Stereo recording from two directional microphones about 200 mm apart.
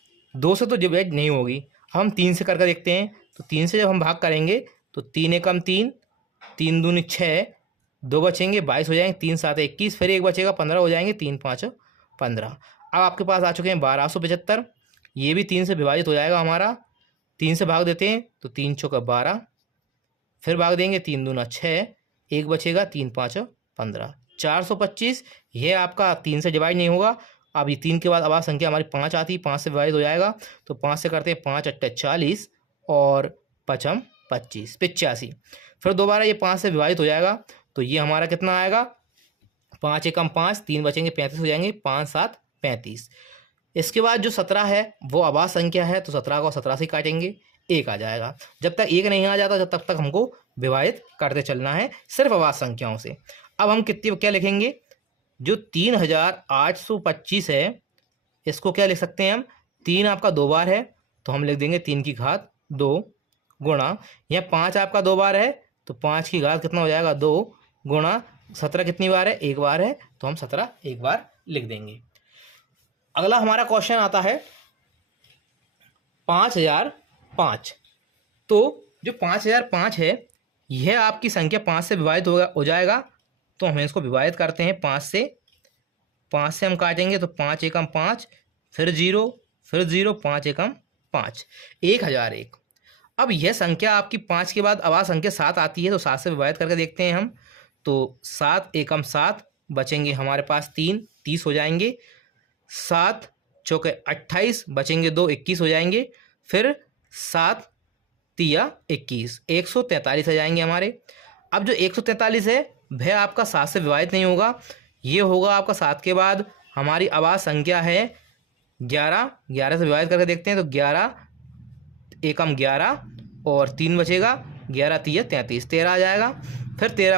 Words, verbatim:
दो से तो डिवाइड नहीं होगी। अब हम तीन से करके देखते हैं। तो तीन से जब हम भाग करेंगे तो तीन एकम तीन, तीन दूनी छः, दो बचेंगे बाईस हो जाएंगे, तीन सात इक्कीस, फिर एक बचेगा पंद्रह हो जाएंगे, तीन पाँच पंद्रह। अब आपके पास आ चुके हैं बारह सौ पचहत्तर। ये भी तीन से विभाजित हो जाएगा हमारा। तीन से भाग देते हैं तो तीन चौका बारह, फिर भाग देंगे तीन दूना छः, एक बचेगा तीन पाँच पंद्रह, चार सौ पच्चीस। ये आपका तीन से डिवाइड नहीं होगा। अब ये तीन के बाद आवाज संख्या हमारी पाँच आती है, पाँच से विभाजित हो जाएगा। तो पाँच से करते हैं पाँच अट्ठे चालीस और पचम पच्चीस, पिचासी। फिर दोबारा ये पाँच से विभाजित हो जाएगा। तो ये हमारा कितना आएगा, पाँच एकम पाँच, तीन बचेंगे पैंतीस हो जाएंगे, पाँच सात पैंतीस। इसके बाद जो सत्रह है वो आवाज संख्या है, तो सत्रह को सत्रह से काटेंगे, एक आ जाएगा। जब तक एक नहीं आ जाता जब तक तक हमको विभाजित करते चलना है सिर्फ आवाज संख्याओं से। अब हम कितनी क्या लिखेंगे, जो तीन हजार आठ सौ पच्चीस है इसको क्या लिख सकते हैं हम, तीन आपका दो बार है तो हम लिख देंगे तीन की घात दो गुणा, यहाँ पाँच आपका दो बार है तो पाँच की घात कितना हो जाएगा दो गुणा सत्रह कितनी बार है, एक बार है तो हम सत्रह एक बार लिख देंगे। अगला हमारा क्वेश्चन आता है पाँच हजार पाँच। तो जो पाँच हजार पाँच है यह आपकी संख्या पाँच से विभाजित हो जाएगा। तो हम इसको विभाजित करते हैं पाँच से, पाँच से हम काटेंगे तो पाँच एकम पाँच, फिर जीरो, फिर जीरो, पाँच एकम पाँच, एक हज़ार एक। अब यह संख्या आपकी पाँच के बाद आवाज संख्या सात आती है, तो सात से विभाजित करके देखते हैं हम। तो सात एकम सात, बचेंगे हमारे पास तीन, तीस हो जाएंगे, सात चौके अट्ठाईस, बचेंगे दो, इक्कीस हो जाएंगे, फिर सात तिया इक्कीस, एक सौ तैंतालीस आ जाएंगे हमारे। अब जो एक सौ तैंतालीस है वह आपका सात से विभाजित नहीं होगा, ये होगा आपका सात के बाद हमारी आवाज संख्या है ग्यारह, ग्यारह से विभाजित करके देखते हैं। तो ग्यारह एकम ग्यारह और तीन बचेगा, ग्यारह तिया तैंतीस, तेरह आ जाएगा, फिर तेरह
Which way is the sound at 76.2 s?
35° right (ahead or behind).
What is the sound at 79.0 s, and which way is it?
Speech, 55° right (ahead or behind).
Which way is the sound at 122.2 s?
50° right (ahead or behind).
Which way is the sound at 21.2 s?
40° right (ahead or behind).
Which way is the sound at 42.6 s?
35° right (ahead or behind).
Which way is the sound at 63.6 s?
40° right (ahead or behind).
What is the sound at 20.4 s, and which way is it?
Speech, 40° right (ahead or behind).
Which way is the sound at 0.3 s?
40° right (ahead or behind).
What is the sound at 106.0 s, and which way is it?
Speech, 50° right (ahead or behind).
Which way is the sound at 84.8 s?
55° right (ahead or behind).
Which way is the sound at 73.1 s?
35° right (ahead or behind).